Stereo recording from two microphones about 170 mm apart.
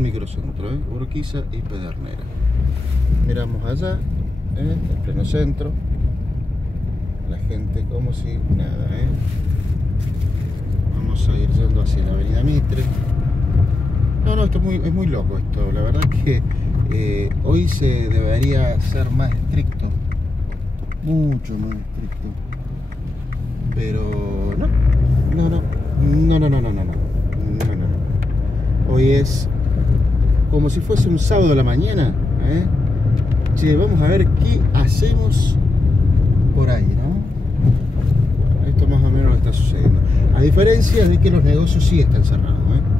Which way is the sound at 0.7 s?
30° right (ahead or behind).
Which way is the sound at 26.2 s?
40° right (ahead or behind).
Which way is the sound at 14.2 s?
50° right (ahead or behind).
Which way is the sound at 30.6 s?
50° right (ahead or behind).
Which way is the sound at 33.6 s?
50° right (ahead or behind).